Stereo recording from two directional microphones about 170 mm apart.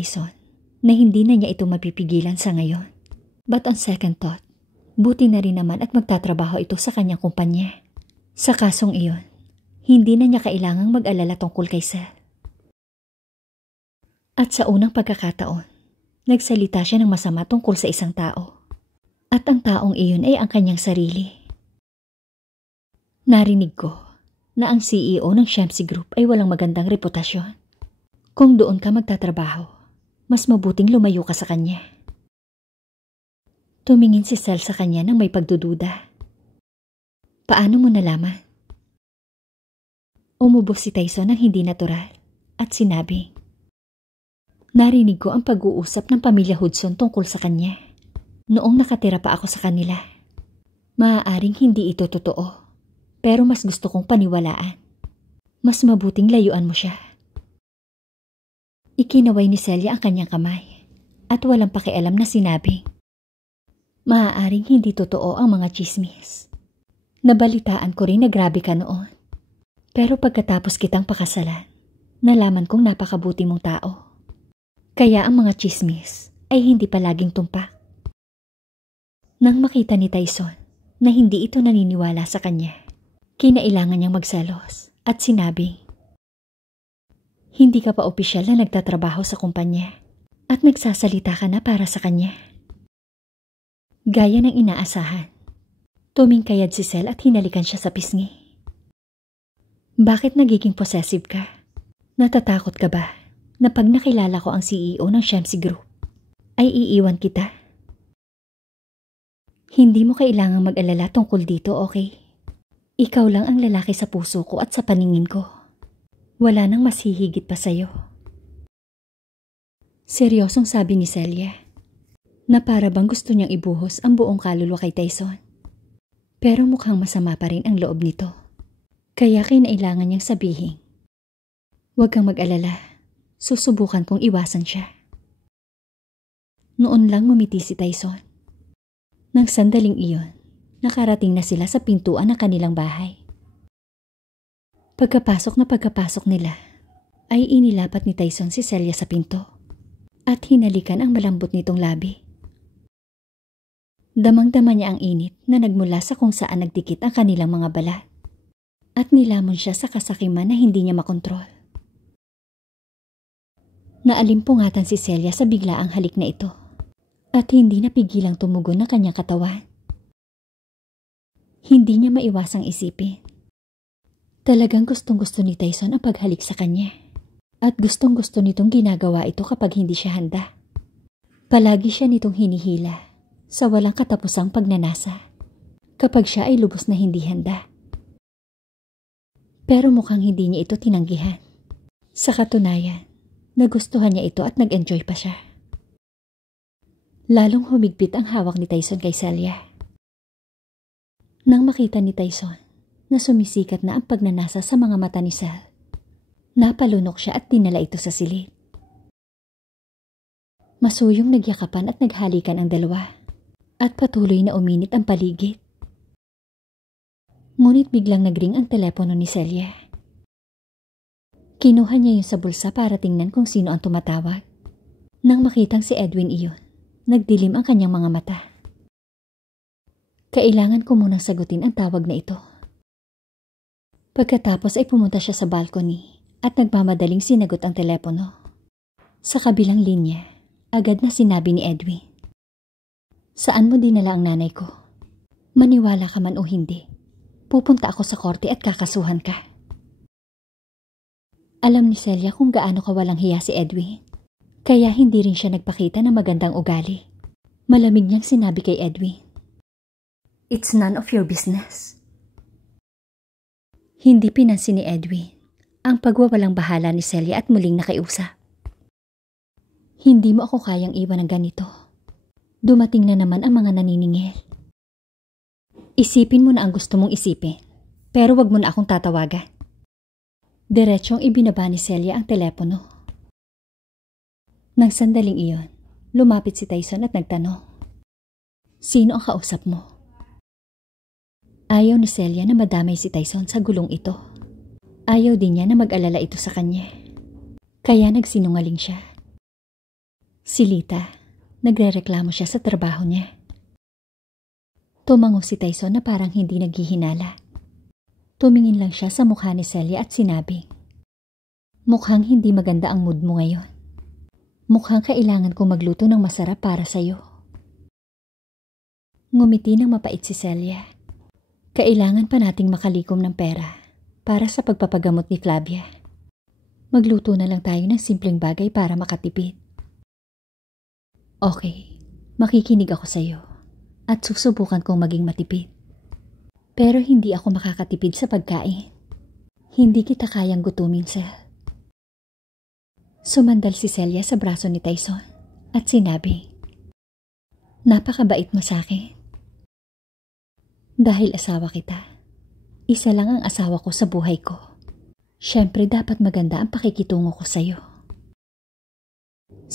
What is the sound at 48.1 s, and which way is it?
Speech, 25° left (ahead or behind).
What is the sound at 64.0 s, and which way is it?
Speech, 35° left (ahead or behind).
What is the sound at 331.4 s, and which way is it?
A woman's voice, 25° left (ahead or behind).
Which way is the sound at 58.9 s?
35° left (ahead or behind).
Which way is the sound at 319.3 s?
25° left (ahead or behind).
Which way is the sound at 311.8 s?
20° left (ahead or behind).